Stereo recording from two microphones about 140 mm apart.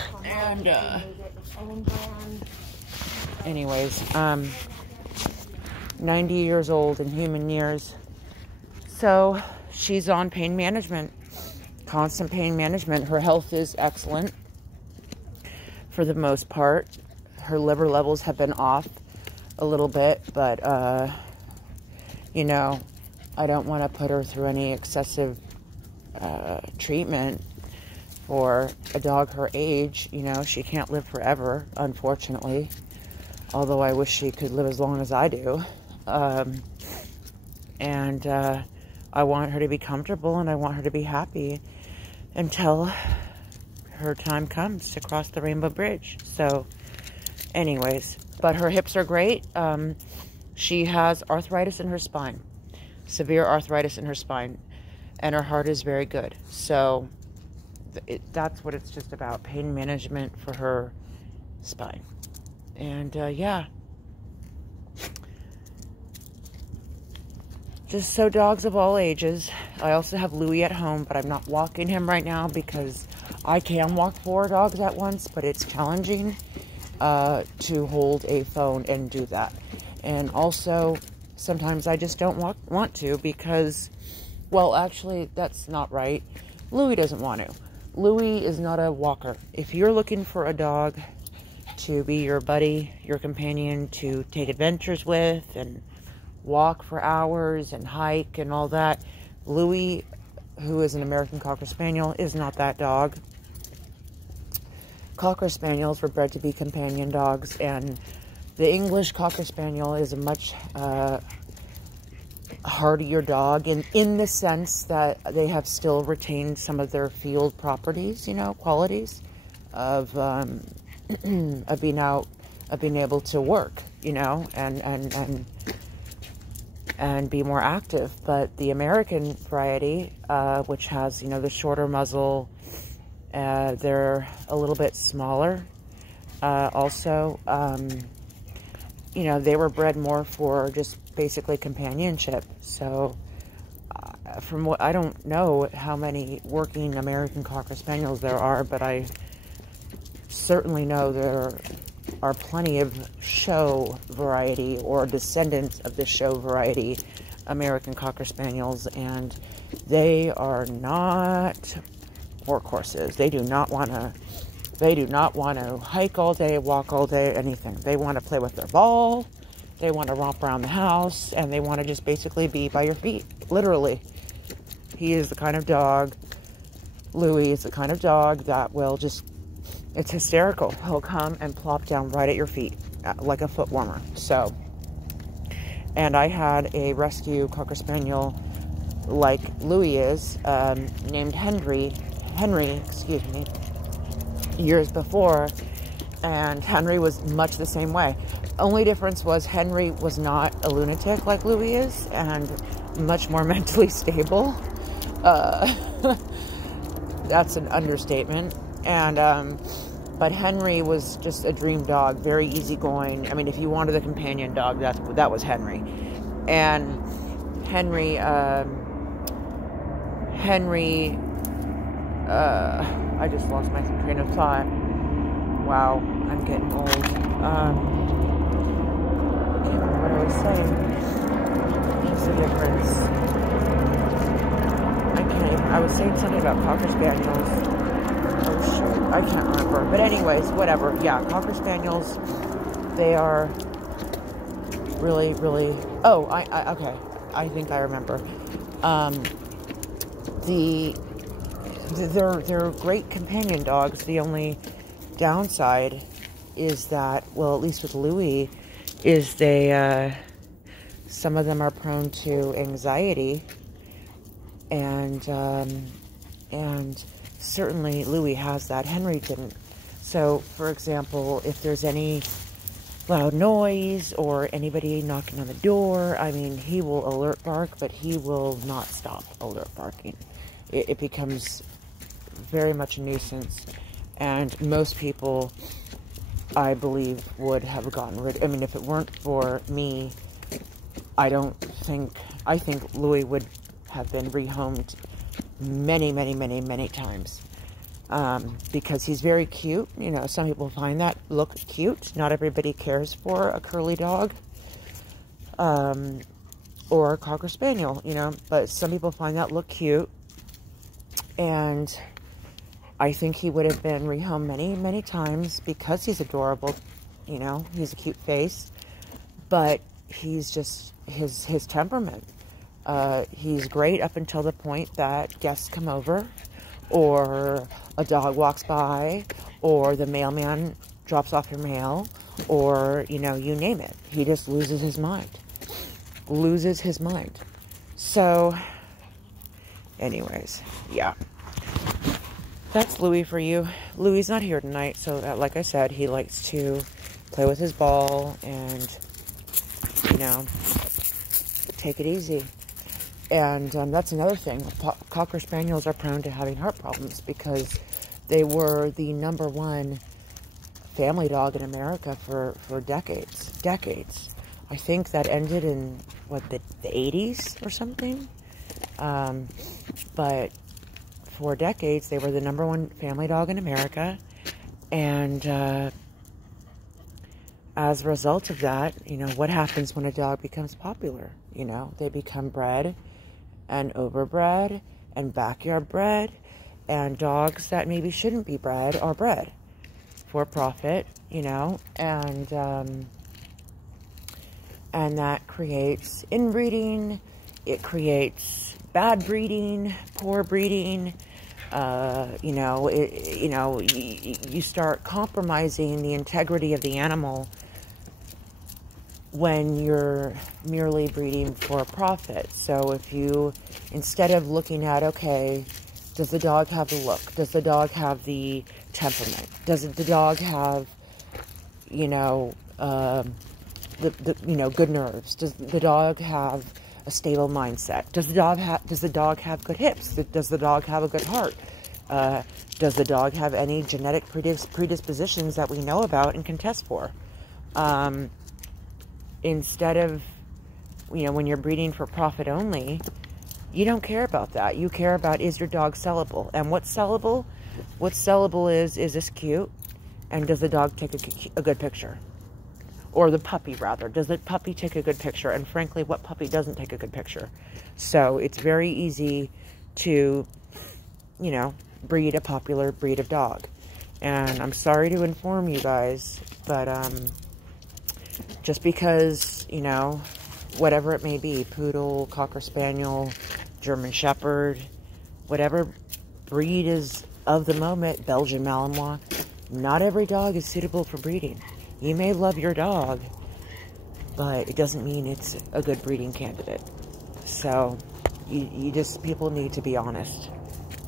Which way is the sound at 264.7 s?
20° right (ahead or behind).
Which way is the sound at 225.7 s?
15° right (ahead or behind).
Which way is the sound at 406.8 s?
5° right (ahead or behind).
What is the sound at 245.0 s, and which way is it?
Speech, 25° right (ahead or behind).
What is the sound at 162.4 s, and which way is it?
Speech, 20° right (ahead or behind).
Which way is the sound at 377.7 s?
15° right (ahead or behind).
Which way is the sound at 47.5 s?
15° right (ahead or behind).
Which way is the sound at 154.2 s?
30° right (ahead or behind).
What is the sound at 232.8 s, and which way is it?
Speech, 15° right (ahead or behind).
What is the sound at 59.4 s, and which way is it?
Speech, 10° right (ahead or behind).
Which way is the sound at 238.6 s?
20° right (ahead or behind).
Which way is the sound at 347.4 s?
25° right (ahead or behind).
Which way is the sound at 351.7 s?
20° right (ahead or behind).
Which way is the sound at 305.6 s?
25° right (ahead or behind).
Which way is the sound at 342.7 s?
10° right (ahead or behind).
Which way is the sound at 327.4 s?
25° right (ahead or behind).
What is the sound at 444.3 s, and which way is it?
Speech, 20° right (ahead or behind).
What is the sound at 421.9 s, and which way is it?
Speech, 30° right (ahead or behind).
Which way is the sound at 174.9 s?
15° right (ahead or behind).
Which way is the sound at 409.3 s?
20° right (ahead or behind).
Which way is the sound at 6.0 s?
25° right (ahead or behind).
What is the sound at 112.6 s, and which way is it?
A woman's voice, 25° right (ahead or behind).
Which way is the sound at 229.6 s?
15° right (ahead or behind).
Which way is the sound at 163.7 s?
20° right (ahead or behind).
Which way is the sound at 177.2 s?
25° right (ahead or behind).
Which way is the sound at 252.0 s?
25° right (ahead or behind).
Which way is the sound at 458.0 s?
20° right (ahead or behind).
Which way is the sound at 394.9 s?
20° right (ahead or behind).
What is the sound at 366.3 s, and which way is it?
Speech, 15° right (ahead or behind).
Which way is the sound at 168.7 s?
35° right (ahead or behind).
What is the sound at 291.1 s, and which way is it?
Speech, 35° right (ahead or behind).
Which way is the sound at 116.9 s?
25° right (ahead or behind).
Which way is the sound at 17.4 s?
20° right (ahead or behind).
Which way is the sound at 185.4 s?
10° right (ahead or behind).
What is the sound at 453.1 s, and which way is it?
Speech, 10° right (ahead or behind).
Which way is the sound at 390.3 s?
10° right (ahead or behind).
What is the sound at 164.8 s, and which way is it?
Speech, 35° right (ahead or behind).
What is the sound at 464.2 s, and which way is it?
Speech, 10° right (ahead or behind).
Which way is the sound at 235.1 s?
15° right (ahead or behind).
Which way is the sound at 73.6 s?
50° right (ahead or behind).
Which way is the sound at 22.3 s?
20° right (ahead or behind).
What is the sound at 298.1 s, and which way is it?
Speech, 20° right (ahead or behind).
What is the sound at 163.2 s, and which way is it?
Speech, 35° right (ahead or behind).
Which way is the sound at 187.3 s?
30° right (ahead or behind).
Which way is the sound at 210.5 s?
25° right (ahead or behind).